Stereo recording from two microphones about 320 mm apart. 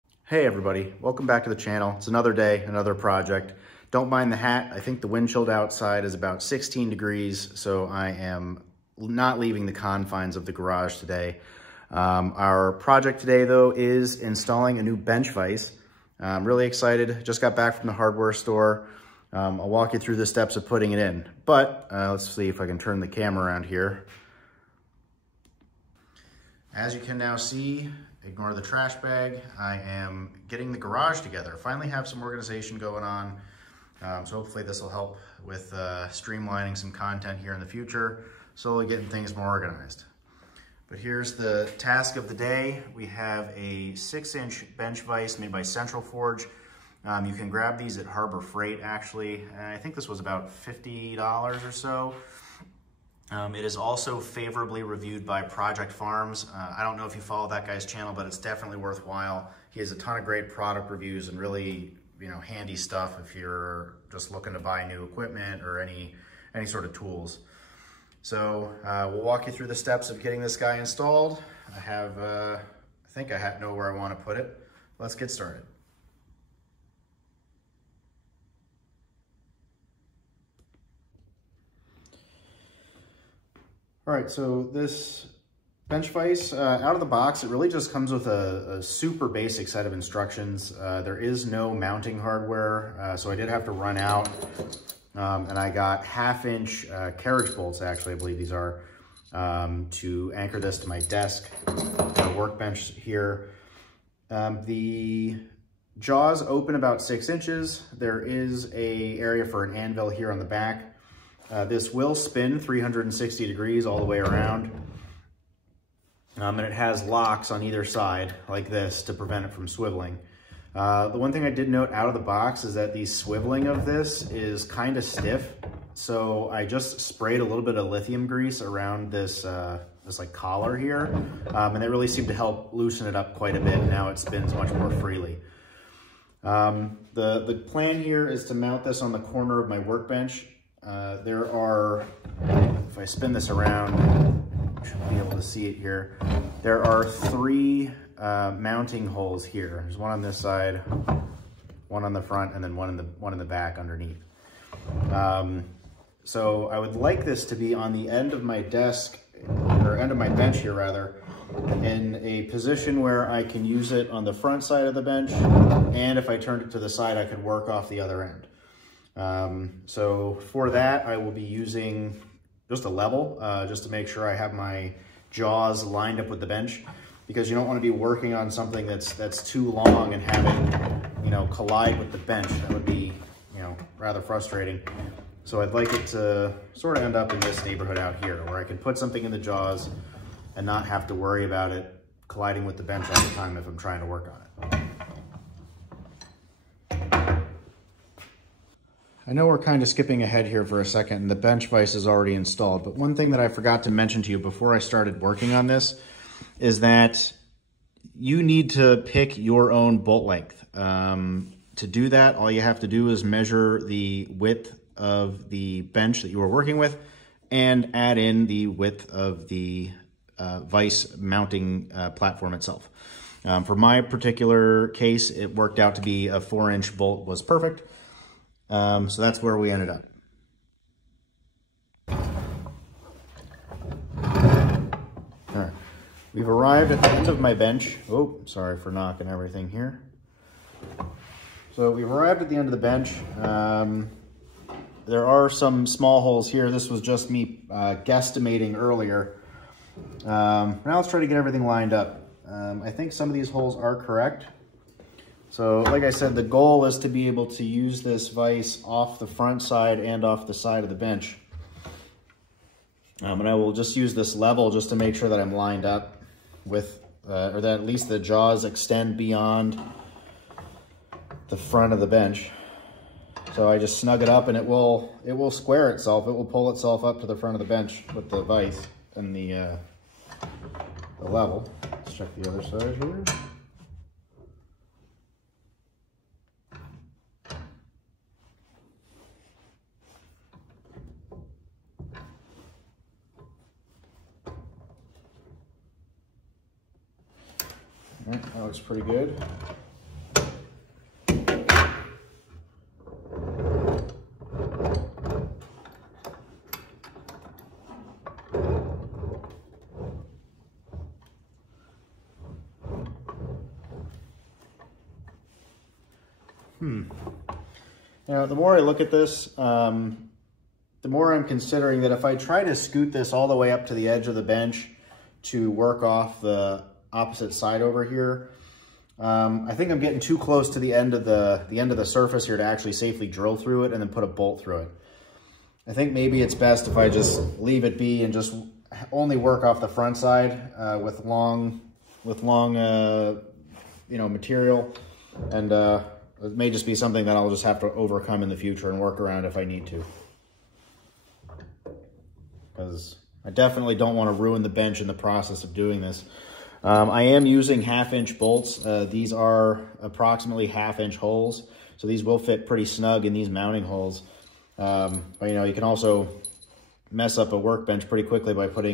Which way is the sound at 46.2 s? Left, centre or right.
Centre.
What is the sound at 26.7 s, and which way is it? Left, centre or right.
Speech, centre.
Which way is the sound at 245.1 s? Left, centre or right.
Centre.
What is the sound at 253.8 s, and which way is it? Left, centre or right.
Speech, centre.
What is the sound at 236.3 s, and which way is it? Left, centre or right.
Speech, centre.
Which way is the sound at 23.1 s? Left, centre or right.
Centre.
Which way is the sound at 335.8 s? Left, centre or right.
Centre.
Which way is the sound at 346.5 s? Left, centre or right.
Centre.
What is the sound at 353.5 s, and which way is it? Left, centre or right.
Speech, centre.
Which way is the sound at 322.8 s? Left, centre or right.
Centre.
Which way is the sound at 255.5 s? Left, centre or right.
Centre.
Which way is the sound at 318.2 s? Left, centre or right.
Centre.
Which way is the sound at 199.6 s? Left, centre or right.
Centre.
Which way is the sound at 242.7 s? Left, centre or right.
Centre.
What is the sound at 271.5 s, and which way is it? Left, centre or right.
A man's voice, left.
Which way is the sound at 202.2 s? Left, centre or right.
Centre.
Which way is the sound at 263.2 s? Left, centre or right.
Left.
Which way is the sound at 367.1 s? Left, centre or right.
Centre.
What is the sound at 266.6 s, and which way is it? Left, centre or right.
Speech, centre.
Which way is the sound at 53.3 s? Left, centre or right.
Centre.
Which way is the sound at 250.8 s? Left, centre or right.
Centre.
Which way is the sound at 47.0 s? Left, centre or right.
Centre.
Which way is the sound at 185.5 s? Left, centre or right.
Centre.